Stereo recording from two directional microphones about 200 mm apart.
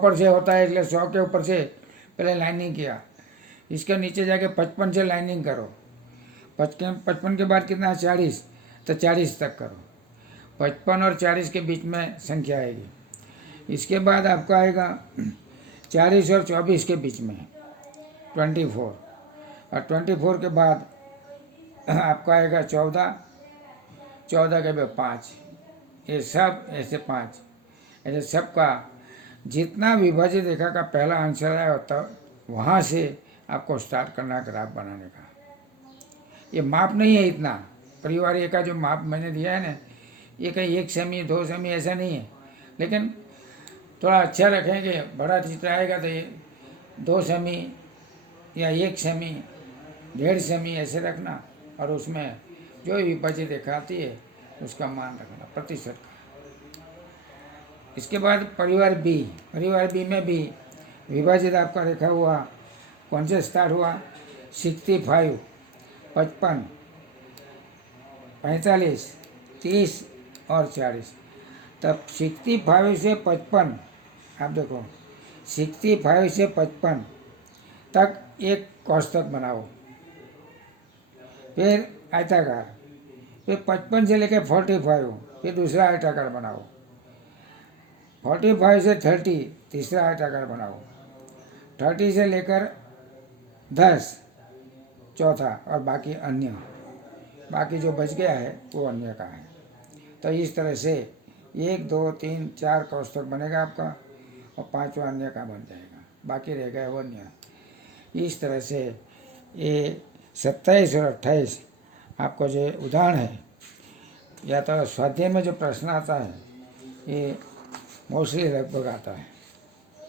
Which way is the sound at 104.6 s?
55° right (ahead or behind).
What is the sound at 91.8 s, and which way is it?
Speech, 55° right (ahead or behind).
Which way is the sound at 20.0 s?
50° right (ahead or behind).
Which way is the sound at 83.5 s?
55° right (ahead or behind).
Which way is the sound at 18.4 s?
45° right (ahead or behind).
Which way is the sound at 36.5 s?
45° right (ahead or behind).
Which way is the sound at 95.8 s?
50° right (ahead or behind).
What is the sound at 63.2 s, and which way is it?
Speech, 55° right (ahead or behind).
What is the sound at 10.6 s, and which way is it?
Speech, 45° right (ahead or behind).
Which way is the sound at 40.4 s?
45° right (ahead or behind).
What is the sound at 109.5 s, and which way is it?
Speech, 35° right (ahead or behind).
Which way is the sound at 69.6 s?
55° right (ahead or behind).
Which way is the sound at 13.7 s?
45° right (ahead or behind).